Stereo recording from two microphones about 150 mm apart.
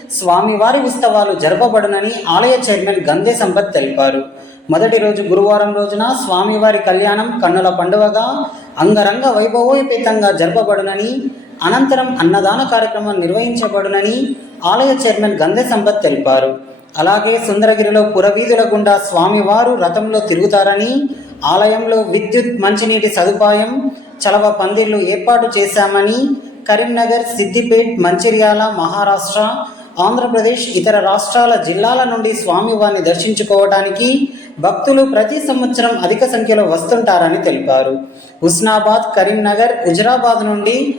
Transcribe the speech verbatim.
స్వామివారి ఉత్సవాలు జరపబడునని ఆలయ చైర్మన్ గంధే సంపత్ తెలిపారు. మొదటి రోజు గురువారం రోజున స్వామివారి కళ్యాణం కన్నుల పండుగగా అంగరంగ వైభవోపేతంగా జరపబడునని, అనంతరం అన్నదాన కార్యక్రమం నిర్వహించబడునని ఆలయ చైర్మన్ గంధే సంపత్ తెలిపారు. అలాగే సుందరగిరిలో పురవీధుల గుండా స్వామివారు రథంలో తిరుగుతారని, ఆలయంలో విద్యుత్, మంచినీటి సదుపాయం, చలవ పందిళ్లు ఏర్పాటు చేశామని, కరీంనగర్, సిద్దిపేట్, మంచిర్యాల, మహారాష్ట్ర, ఆంధ్రప్రదేశ్, ఇతర రాష్ట్రాల జిల్లాల నుండి స్వామివారిని దర్శించుకోవడానికి భక్తులు ప్రతి సంవత్సరం అధిక సంఖ్యలో వస్తుంటారని తెలిపారు. హుస్నాబాద్, కరీంనగర్, హుజరాబాద్ నుండి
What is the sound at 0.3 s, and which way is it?
Speech, 20° left (ahead or behind).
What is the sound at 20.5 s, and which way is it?
A man's voice, 20° left (ahead or behind).